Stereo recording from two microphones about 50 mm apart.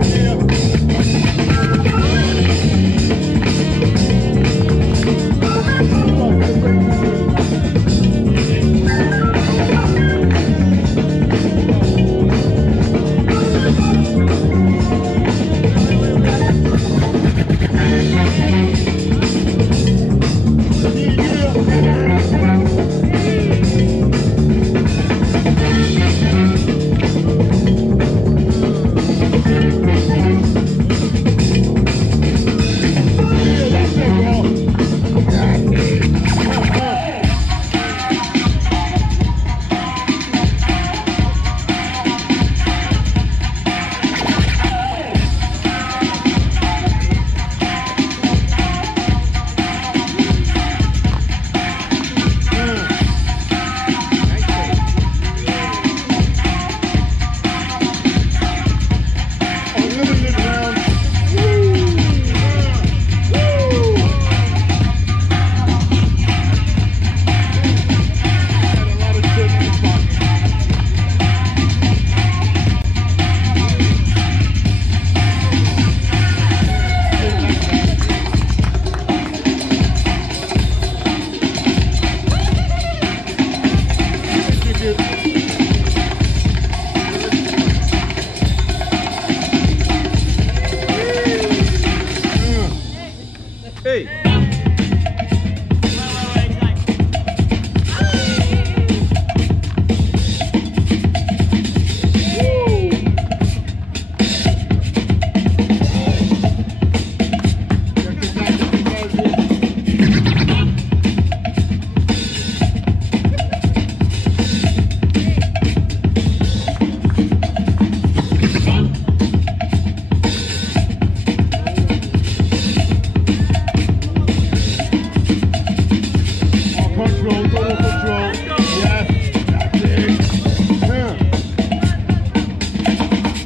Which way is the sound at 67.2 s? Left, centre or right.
Right.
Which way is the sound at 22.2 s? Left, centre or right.
Right.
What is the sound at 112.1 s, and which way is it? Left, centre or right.
Music, right.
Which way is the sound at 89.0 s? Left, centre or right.
Right.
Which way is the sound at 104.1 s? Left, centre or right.
Right.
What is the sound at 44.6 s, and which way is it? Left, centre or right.
Music, right.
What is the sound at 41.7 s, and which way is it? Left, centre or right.
Music, right.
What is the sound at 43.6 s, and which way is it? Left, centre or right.
Music, right.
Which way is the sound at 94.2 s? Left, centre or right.
Right.